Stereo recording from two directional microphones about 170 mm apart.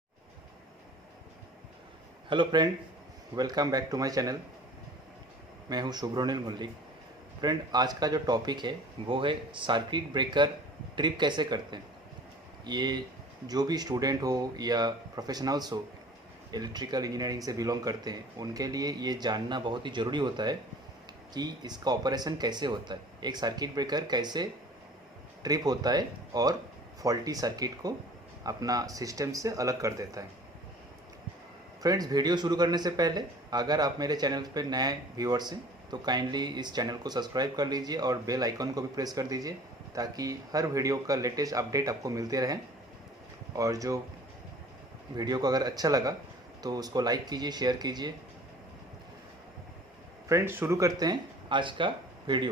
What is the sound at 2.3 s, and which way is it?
Speech, 25° right (ahead or behind).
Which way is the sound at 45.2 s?
25° right (ahead or behind).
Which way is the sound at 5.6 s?
25° right (ahead or behind).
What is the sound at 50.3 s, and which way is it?
Speech, 15° right (ahead or behind).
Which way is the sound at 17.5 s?
20° right (ahead or behind).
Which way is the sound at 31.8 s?
20° right (ahead or behind).